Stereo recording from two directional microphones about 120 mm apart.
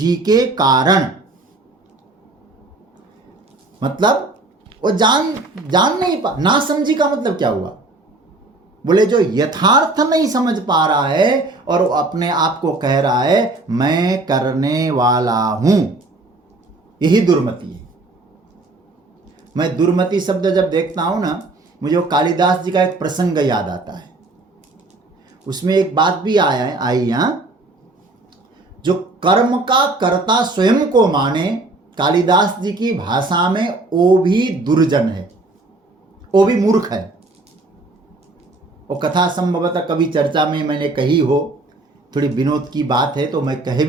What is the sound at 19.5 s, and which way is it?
Speech, 40° right (ahead or behind).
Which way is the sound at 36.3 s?
35° right (ahead or behind).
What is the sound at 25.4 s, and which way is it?
Speech, 35° right (ahead or behind).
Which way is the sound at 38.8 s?
40° right (ahead or behind).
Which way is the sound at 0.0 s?
35° right (ahead or behind).